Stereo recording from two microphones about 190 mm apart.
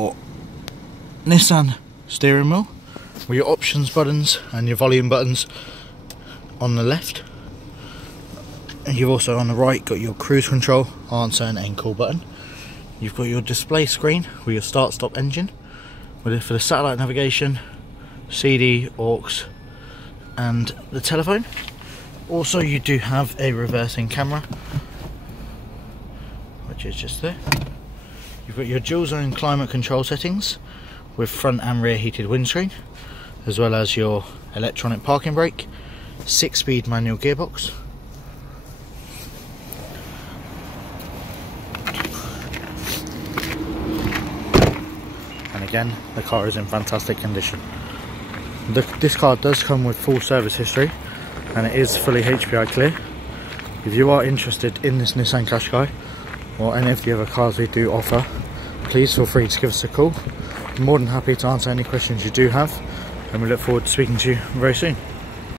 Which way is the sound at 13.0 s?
10° left (ahead or behind).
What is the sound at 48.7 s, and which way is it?
Speech, 15° right (ahead or behind).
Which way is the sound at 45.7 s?
20° right (ahead or behind).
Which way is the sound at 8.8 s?
10° right (ahead or behind).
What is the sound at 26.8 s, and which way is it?
Speech, 5° left (ahead or behind).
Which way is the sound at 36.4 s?
10° left (ahead or behind).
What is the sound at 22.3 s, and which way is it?
Speech, centre (ahead or behind).